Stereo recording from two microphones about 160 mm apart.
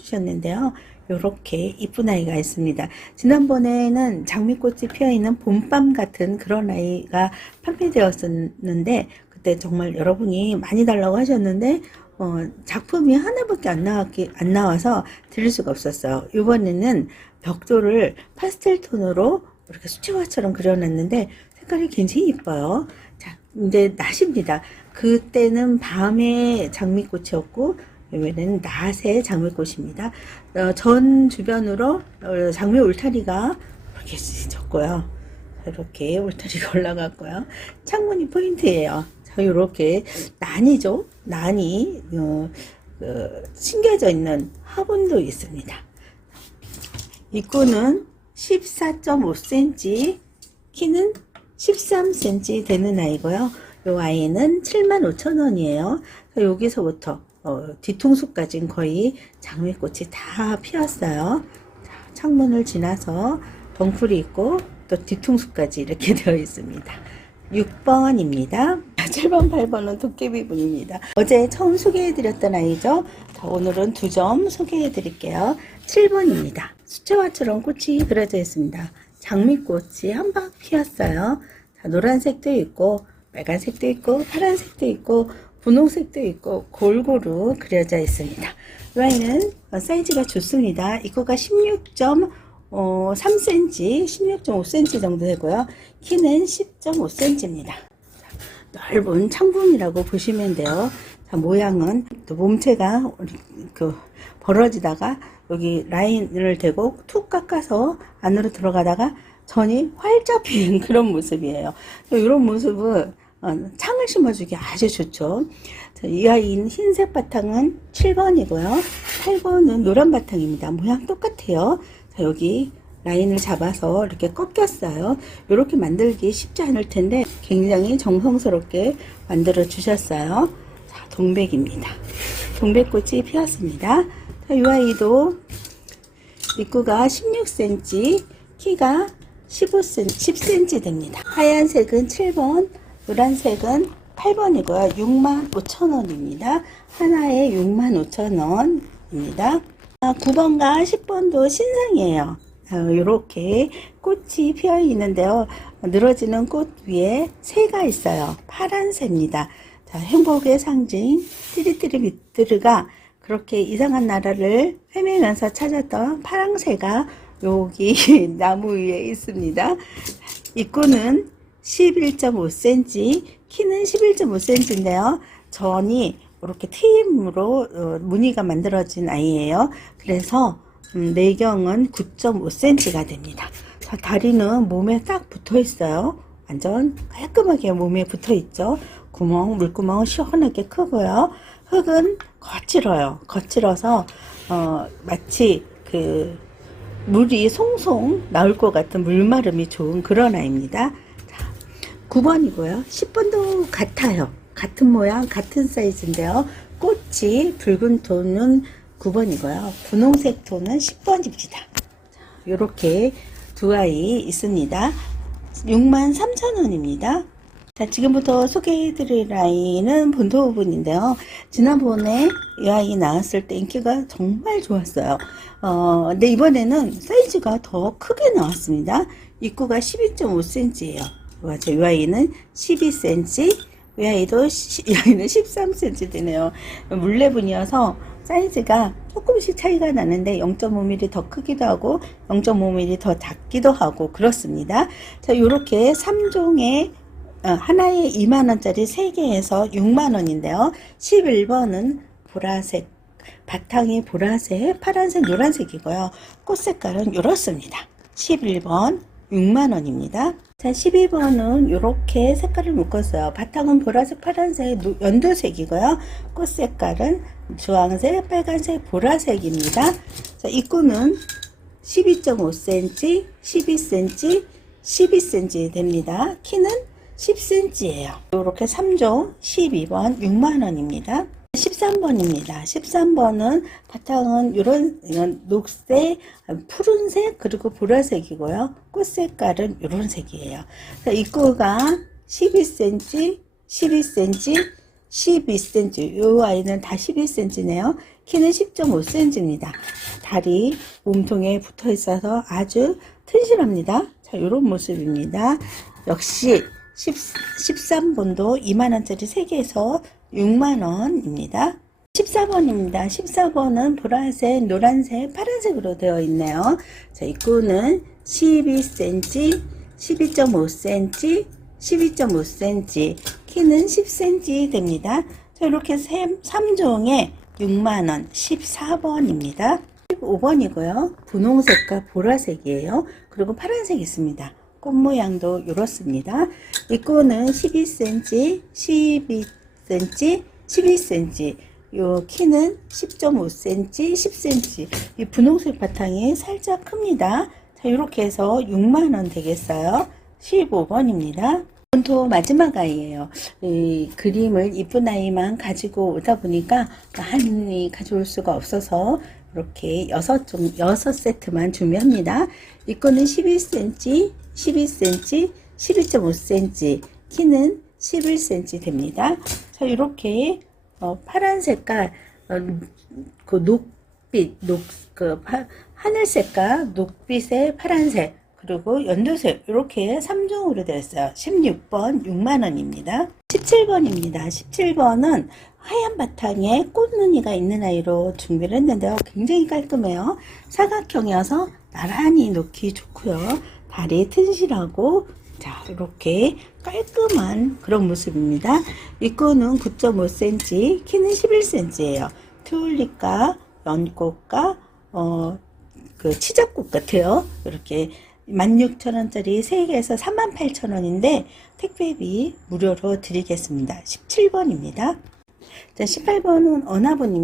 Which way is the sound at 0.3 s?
5° right (ahead or behind).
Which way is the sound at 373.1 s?
5° right (ahead or behind).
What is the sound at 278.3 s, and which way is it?
Speech, centre (ahead or behind).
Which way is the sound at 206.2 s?
5° left (ahead or behind).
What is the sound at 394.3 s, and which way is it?
Speech, 5° right (ahead or behind).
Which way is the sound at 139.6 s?
5° right (ahead or behind).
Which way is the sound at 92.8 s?
Centre (ahead or behind).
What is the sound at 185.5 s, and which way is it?
A woman's voice, 10° right (ahead or behind).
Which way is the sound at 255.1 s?
Centre (ahead or behind).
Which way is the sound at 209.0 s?
5° left (ahead or behind).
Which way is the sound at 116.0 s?
5° left (ahead or behind).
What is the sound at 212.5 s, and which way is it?
A woman's voice, 5° left (ahead or behind).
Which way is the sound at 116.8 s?
5° left (ahead or behind).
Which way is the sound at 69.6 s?
Centre (ahead or behind).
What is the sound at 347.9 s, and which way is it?
A woman's voice, centre (ahead or behind).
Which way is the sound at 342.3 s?
20° right (ahead or behind).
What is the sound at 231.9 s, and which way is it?
A woman's voice, centre (ahead or behind).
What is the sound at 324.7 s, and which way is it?
A woman's voice, centre (ahead or behind).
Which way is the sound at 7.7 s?
5° left (ahead or behind).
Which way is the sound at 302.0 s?
5° right (ahead or behind).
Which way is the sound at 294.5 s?
15° right (ahead or behind).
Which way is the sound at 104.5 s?
Centre (ahead or behind).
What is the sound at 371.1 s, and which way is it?
A woman's voice, centre (ahead or behind).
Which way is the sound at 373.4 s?
5° right (ahead or behind).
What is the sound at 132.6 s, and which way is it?
Speech, centre (ahead or behind).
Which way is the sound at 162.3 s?
10° right (ahead or behind).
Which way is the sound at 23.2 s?
Centre (ahead or behind).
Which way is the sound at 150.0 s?
Centre (ahead or behind).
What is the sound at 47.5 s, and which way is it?
Speech, centre (ahead or behind).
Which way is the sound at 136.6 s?
Centre (ahead or behind).